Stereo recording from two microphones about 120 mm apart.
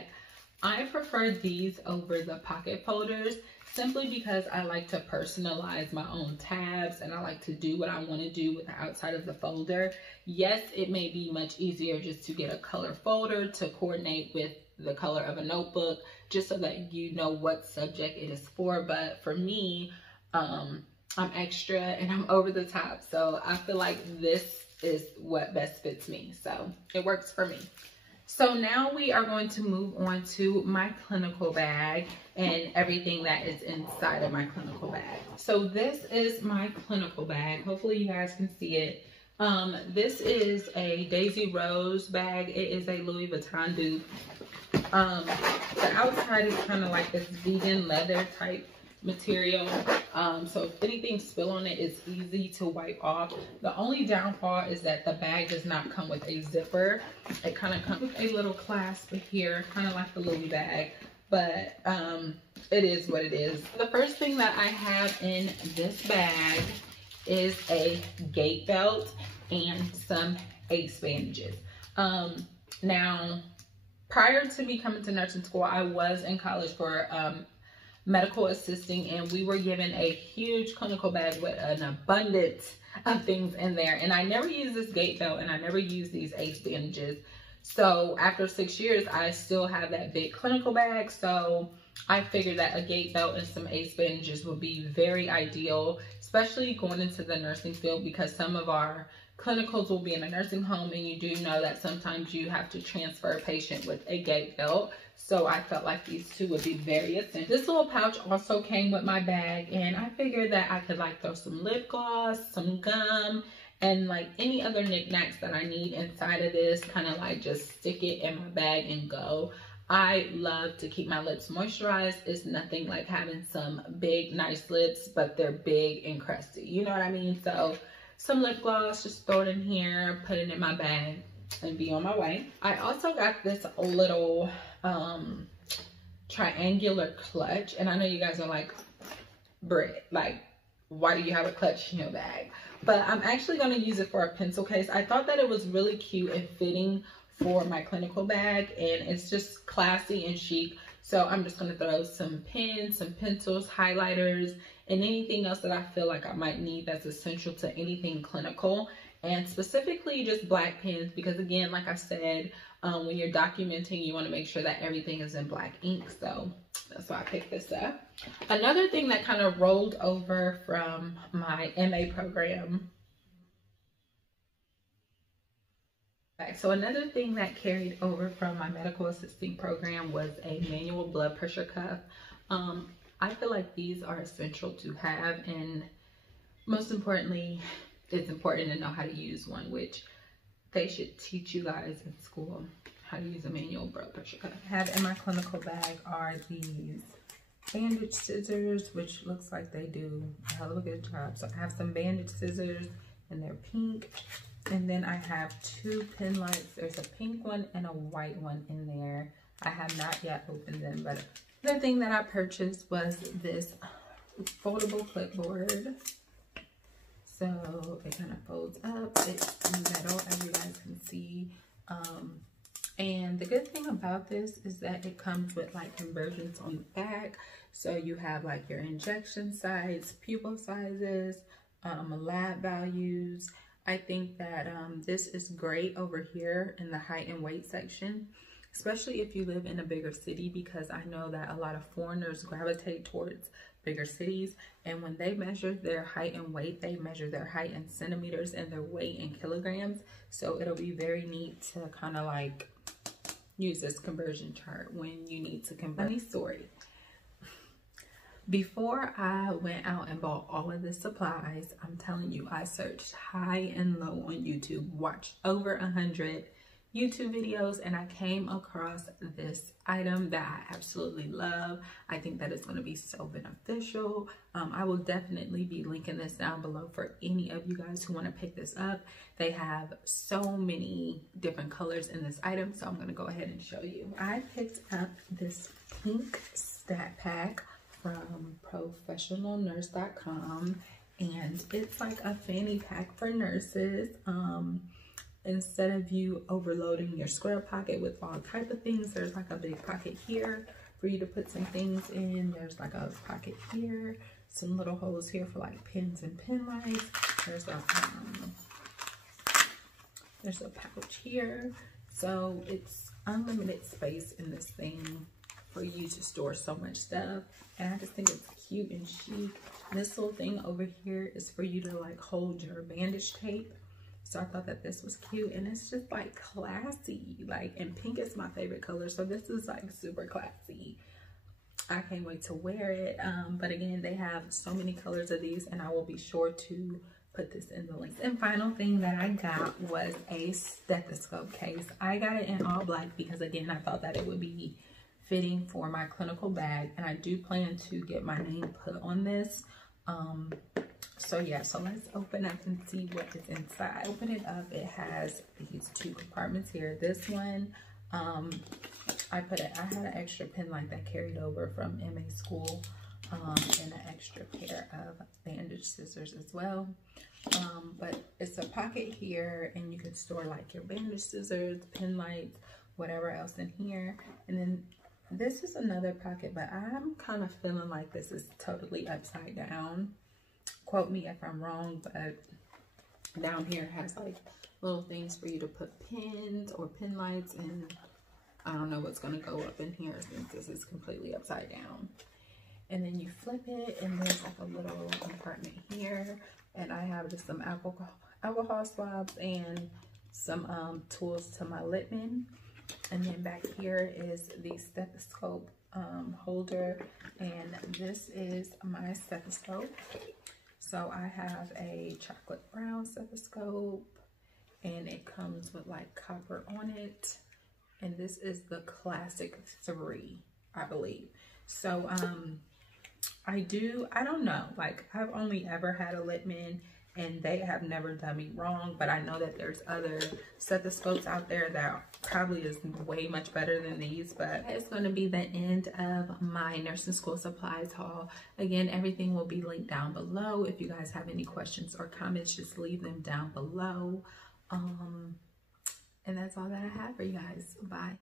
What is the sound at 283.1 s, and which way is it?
Speech, 10° left (ahead or behind).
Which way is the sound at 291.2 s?
15° left (ahead or behind).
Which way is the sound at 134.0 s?
30° left (ahead or behind).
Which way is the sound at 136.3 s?
40° left (ahead or behind).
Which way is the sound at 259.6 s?
10° left (ahead or behind).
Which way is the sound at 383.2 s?
25° left (ahead or behind).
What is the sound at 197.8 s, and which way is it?
Speech, 15° left (ahead or behind).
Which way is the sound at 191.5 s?
20° left (ahead or behind).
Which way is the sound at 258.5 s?
5° left (ahead or behind).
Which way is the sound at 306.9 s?
15° right (ahead or behind).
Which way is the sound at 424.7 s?
15° left (ahead or behind).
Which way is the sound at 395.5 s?
15° left (ahead or behind).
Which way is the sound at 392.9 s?
15° left (ahead or behind).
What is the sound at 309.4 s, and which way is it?
Scissors, 5° right (ahead or behind).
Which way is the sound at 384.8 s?
25° left (ahead or behind).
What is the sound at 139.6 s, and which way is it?
A woman's voice, 20° left (ahead or behind).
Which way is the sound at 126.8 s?
30° left (ahead or behind).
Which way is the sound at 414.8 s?
10° left (ahead or behind).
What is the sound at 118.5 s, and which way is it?
Speech, 40° left (ahead or behind).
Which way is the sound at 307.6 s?
10° right (ahead or behind).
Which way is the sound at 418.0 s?
15° left (ahead or behind).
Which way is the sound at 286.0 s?
20° left (ahead or behind).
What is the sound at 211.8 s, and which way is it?
A woman's voice, centre (ahead or behind).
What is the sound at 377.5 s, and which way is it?
Speech, 25° left (ahead or behind).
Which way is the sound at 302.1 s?
15° left (ahead or behind).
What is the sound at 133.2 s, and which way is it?
Speech, 15° left (ahead or behind).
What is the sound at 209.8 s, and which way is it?
Speech, 10° left (ahead or behind).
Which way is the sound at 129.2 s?
30° left (ahead or behind).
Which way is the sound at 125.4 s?
25° left (ahead or behind).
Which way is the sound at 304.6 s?
15° left (ahead or behind).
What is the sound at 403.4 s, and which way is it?
Speech, 15° left (ahead or behind).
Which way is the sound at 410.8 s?
15° left (ahead or behind).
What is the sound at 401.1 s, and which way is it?
Speech, 20° left (ahead or behind).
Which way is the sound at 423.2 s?
10° left (ahead or behind).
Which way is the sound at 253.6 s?
15° left (ahead or behind).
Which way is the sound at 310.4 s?
15° left (ahead or behind).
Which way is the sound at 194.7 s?
15° left (ahead or behind).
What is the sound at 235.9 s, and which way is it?
Speech, 15° left (ahead or behind).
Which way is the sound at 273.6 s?
20° left (ahead or behind).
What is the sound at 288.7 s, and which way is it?
Speech, 40° left (ahead or behind).